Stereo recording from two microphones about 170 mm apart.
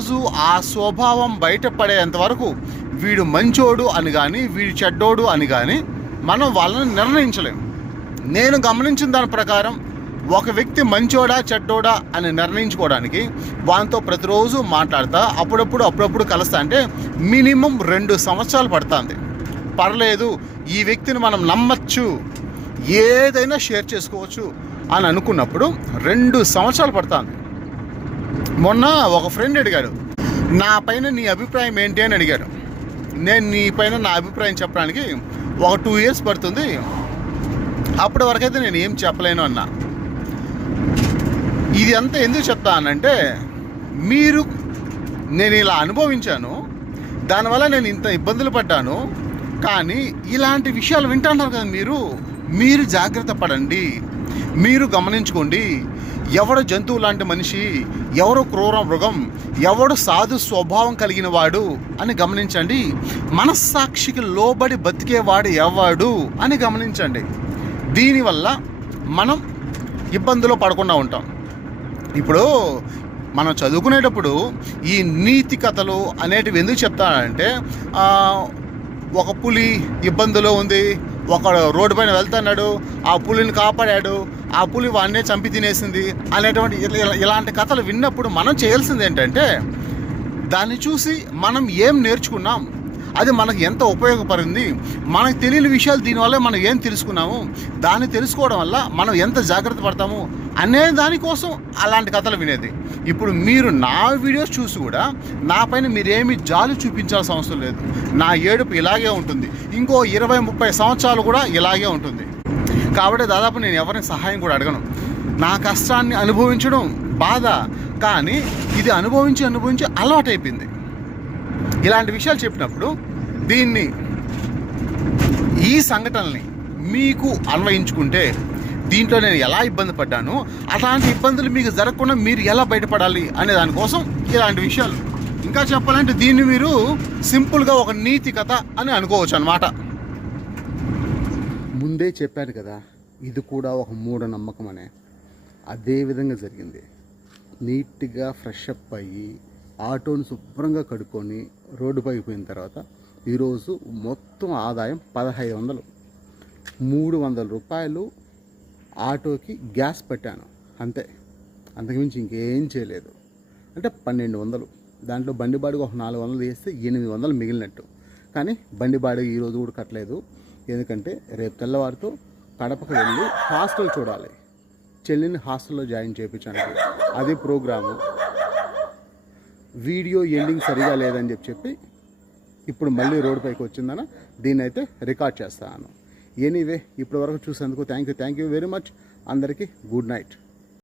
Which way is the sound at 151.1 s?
25° left (ahead or behind).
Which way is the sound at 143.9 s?
25° left (ahead or behind).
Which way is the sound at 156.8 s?
30° left (ahead or behind).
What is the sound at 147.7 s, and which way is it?
Speech, 20° left (ahead or behind).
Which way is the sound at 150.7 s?
15° left (ahead or behind).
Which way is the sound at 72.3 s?
5° right (ahead or behind).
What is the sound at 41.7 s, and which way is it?
Speech, centre (ahead or behind).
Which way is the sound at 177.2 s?
15° left (ahead or behind).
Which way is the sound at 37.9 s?
5° right (ahead or behind).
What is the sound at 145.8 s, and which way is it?
Speech, 10° left (ahead or behind).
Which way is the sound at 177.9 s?
90° right.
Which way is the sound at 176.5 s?
90° right.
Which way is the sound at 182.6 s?
20° left (ahead or behind).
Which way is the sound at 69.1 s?
5° right (ahead or behind).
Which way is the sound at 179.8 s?
20° left (ahead or behind).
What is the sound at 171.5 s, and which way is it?
A man's voice, 25° left (ahead or behind).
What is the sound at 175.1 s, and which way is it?
A man's voice, 25° left (ahead or behind).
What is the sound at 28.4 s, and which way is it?
Speech, centre (ahead or behind).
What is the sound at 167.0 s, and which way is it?
A man's voice, 25° left (ahead or behind).